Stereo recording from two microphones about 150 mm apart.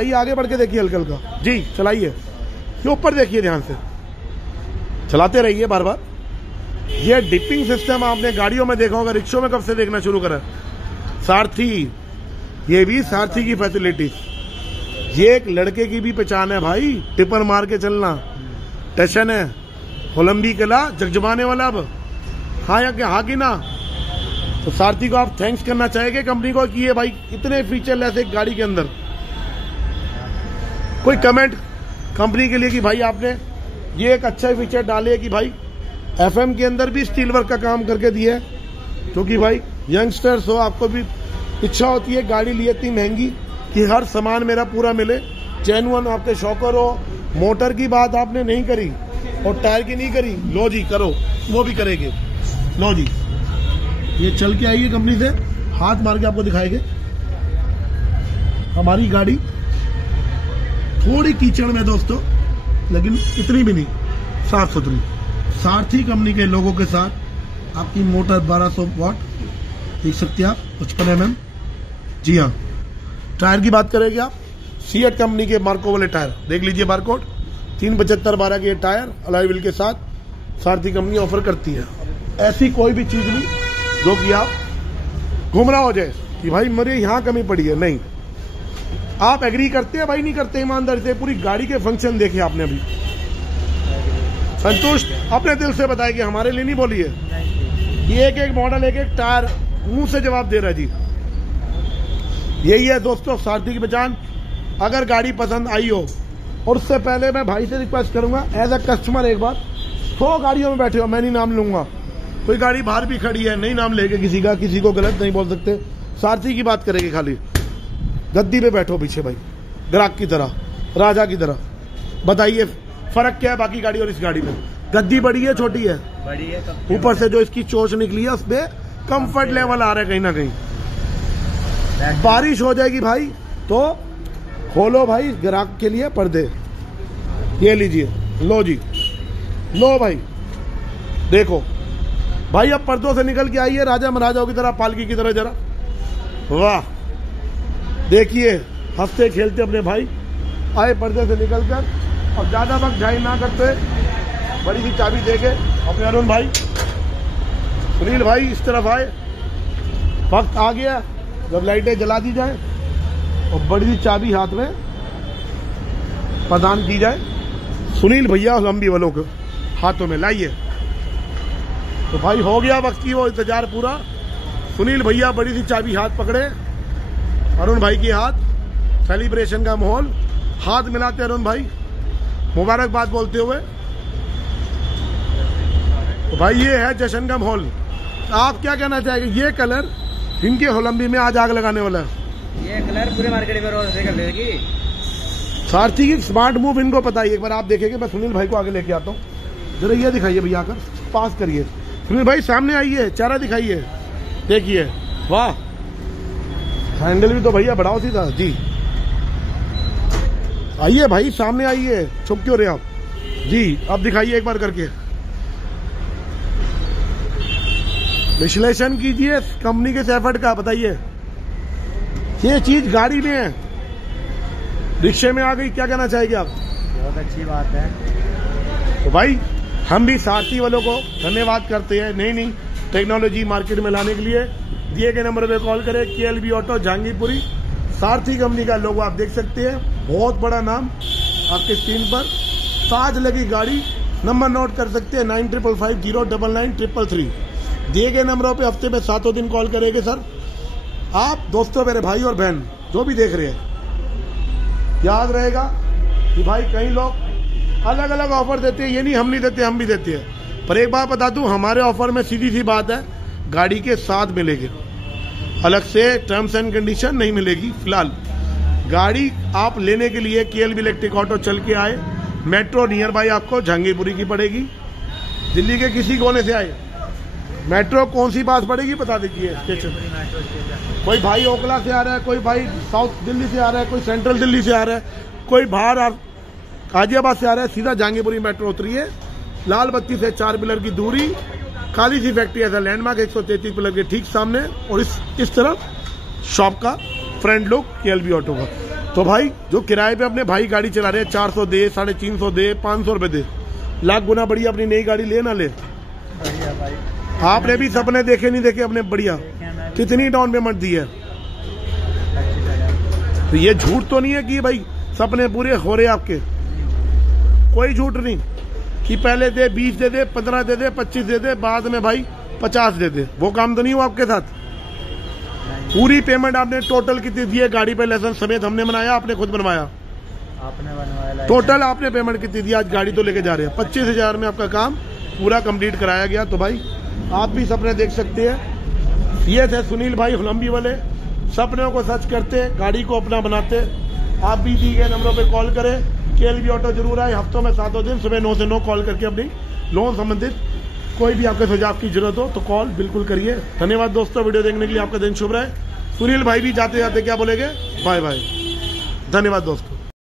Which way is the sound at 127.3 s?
5° left (ahead or behind).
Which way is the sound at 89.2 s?
15° left (ahead or behind).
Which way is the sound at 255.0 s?
20° right (ahead or behind).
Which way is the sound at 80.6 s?
20° left (ahead or behind).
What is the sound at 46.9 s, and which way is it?
A man's voice, 5° left (ahead or behind).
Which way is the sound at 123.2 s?
5° left (ahead or behind).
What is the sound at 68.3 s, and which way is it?
Speech, 35° right (ahead or behind).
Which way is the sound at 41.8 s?
Centre (ahead or behind).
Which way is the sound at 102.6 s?
20° left (ahead or behind).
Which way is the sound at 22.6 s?
10° left (ahead or behind).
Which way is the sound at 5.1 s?
5° left (ahead or behind).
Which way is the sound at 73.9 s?
35° left (ahead or behind).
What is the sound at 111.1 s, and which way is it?
Speech, 25° left (ahead or behind).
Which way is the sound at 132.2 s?
20° left (ahead or behind).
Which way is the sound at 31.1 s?
10° left (ahead or behind).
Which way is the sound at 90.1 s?
5° left (ahead or behind).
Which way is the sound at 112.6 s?
15° left (ahead or behind).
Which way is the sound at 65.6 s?
35° right (ahead or behind).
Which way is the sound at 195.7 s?
10° left (ahead or behind).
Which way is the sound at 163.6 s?
5° left (ahead or behind).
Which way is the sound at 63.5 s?
5° right (ahead or behind).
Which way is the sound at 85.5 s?
10° left (ahead or behind).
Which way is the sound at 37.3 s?
20° left (ahead or behind).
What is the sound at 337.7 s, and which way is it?
A man's voice, centre (ahead or behind).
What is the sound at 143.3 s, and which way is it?
A man's voice, 20° left (ahead or behind).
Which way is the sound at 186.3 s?
5° right (ahead or behind).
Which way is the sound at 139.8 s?
Centre (ahead or behind).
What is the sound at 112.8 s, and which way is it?
A man's voice, centre (ahead or behind).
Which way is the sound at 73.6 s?
15° left (ahead or behind).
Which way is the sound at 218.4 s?
15° left (ahead or behind).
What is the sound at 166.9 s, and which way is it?
Speech, 15° left (ahead or behind).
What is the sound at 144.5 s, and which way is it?
Speech, 20° left (ahead or behind).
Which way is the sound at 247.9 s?
30° right (ahead or behind).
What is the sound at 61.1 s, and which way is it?
A man's voice, 45° right (ahead or behind).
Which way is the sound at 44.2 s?
5° left (ahead or behind).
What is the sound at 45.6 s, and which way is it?
Speech, 25° left (ahead or behind).